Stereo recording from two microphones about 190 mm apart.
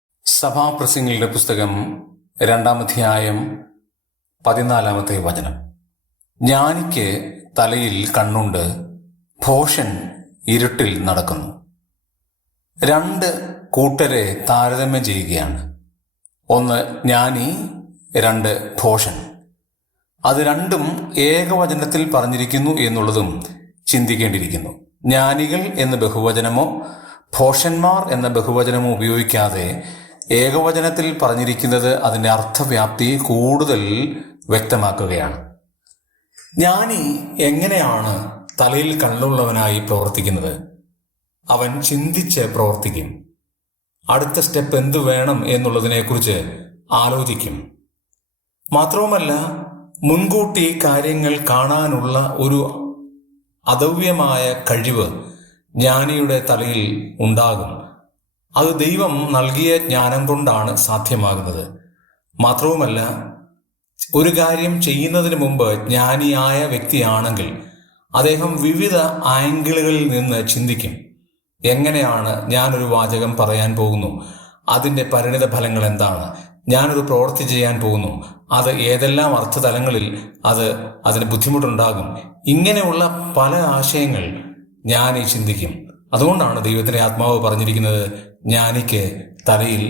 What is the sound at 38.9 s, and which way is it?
Music, 35° left (ahead or behind).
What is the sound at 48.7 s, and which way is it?
Speech, 30° left (ahead or behind).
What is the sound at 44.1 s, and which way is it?
Music, 30° left (ahead or behind).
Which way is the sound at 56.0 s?
30° left (ahead or behind).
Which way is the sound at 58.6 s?
35° left (ahead or behind).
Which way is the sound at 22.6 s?
20° left (ahead or behind).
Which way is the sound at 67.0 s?
35° left (ahead or behind).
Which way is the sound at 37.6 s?
30° left (ahead or behind).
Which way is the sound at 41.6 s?
35° left (ahead or behind).